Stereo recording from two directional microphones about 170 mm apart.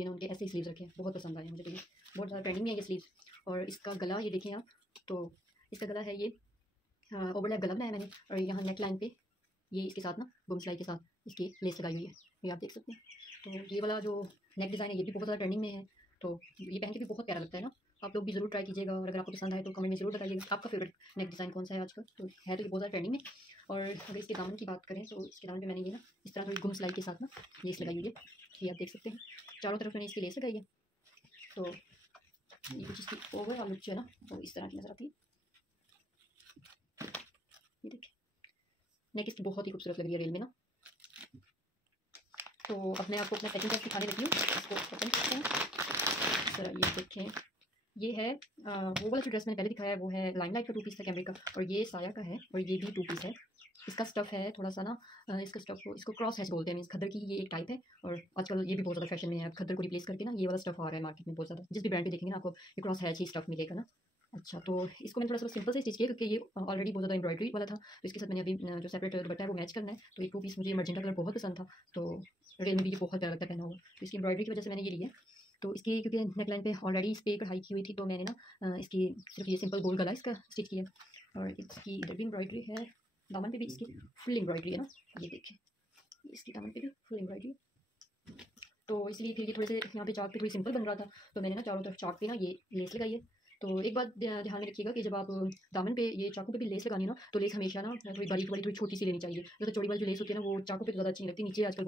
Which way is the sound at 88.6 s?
25° left (ahead or behind).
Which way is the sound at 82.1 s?
25° left (ahead or behind).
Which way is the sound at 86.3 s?
20° left (ahead or behind).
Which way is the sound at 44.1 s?
10° right (ahead or behind).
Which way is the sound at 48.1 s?
25° left (ahead or behind).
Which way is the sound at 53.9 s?
25° left (ahead or behind).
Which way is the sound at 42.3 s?
15° right (ahead or behind).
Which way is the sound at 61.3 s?
20° left (ahead or behind).